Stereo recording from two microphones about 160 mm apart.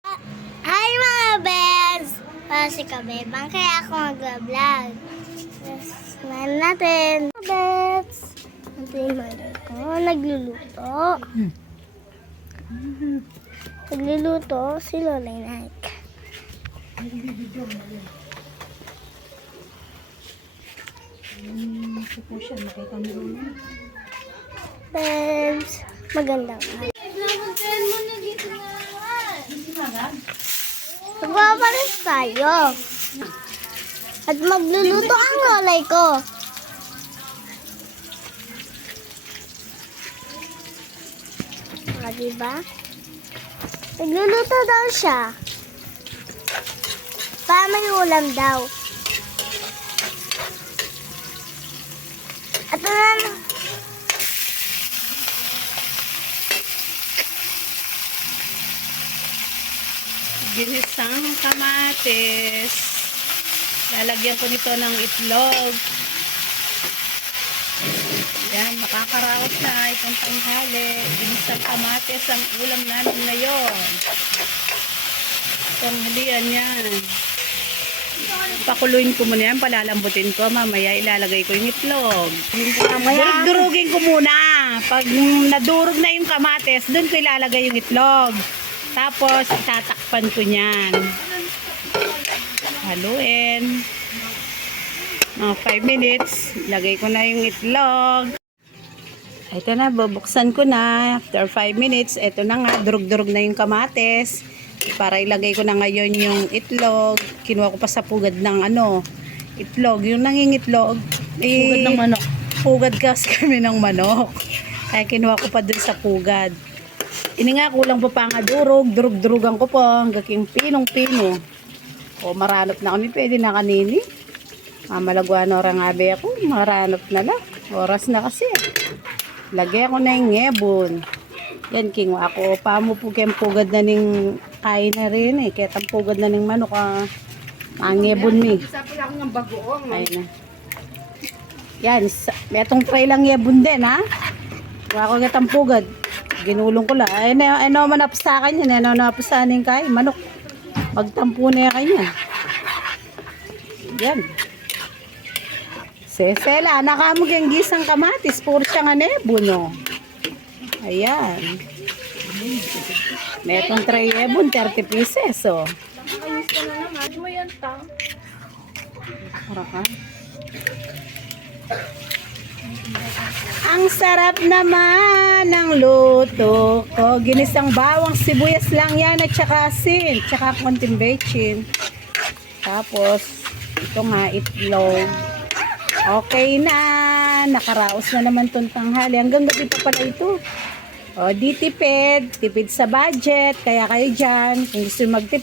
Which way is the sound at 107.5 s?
40° right (ahead or behind).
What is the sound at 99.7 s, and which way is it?
Speech, 25° right (ahead or behind).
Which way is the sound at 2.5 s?
Centre (ahead or behind).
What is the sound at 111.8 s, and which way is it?
Speech, centre (ahead or behind).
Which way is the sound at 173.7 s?
35° right (ahead or behind).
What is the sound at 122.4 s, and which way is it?
Speech, 25° right (ahead or behind).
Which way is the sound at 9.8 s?
Centre (ahead or behind).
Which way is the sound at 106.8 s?
30° right (ahead or behind).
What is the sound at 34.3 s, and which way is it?
A child's voice, 25° right (ahead or behind).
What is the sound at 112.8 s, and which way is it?
Speech, 45° right (ahead or behind).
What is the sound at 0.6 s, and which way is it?
Child singing, centre (ahead or behind).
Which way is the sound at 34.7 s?
40° right (ahead or behind).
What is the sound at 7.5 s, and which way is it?
Speech, 15° right (ahead or behind).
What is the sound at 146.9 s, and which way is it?
Speech, 30° right (ahead or behind).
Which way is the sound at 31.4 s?
5° right (ahead or behind).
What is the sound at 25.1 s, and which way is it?
A child's voice, centre (ahead or behind).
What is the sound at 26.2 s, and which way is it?
Speech, 15° right (ahead or behind).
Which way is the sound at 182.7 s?
35° right (ahead or behind).